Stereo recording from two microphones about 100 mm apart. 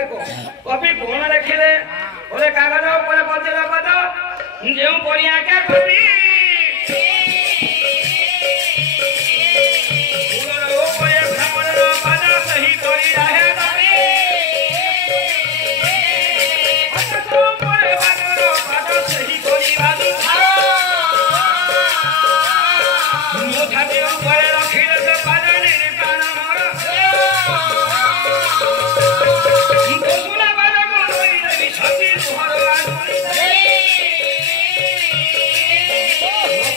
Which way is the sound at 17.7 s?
35° right (ahead or behind).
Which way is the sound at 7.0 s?
35° right (ahead or behind).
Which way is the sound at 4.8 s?
30° right (ahead or behind).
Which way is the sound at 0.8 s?
35° right (ahead or behind).